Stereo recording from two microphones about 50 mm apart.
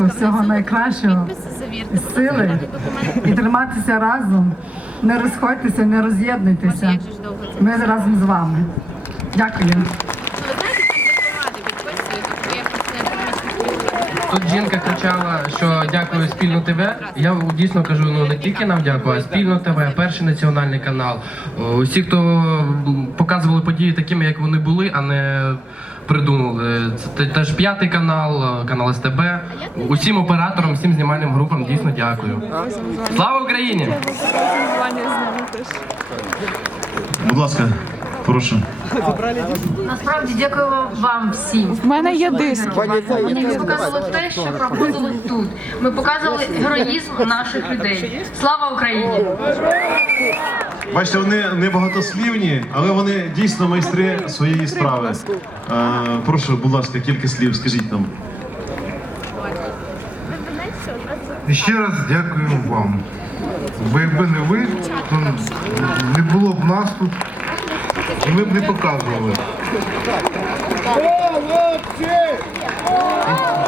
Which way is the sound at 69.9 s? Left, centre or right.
Right.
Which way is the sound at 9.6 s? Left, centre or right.
Left.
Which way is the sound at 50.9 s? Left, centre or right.
Left.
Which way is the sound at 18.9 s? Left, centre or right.
Right.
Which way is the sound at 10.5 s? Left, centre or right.
Left.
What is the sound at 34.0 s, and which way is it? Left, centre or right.
Speech, left.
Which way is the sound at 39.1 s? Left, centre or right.
Left.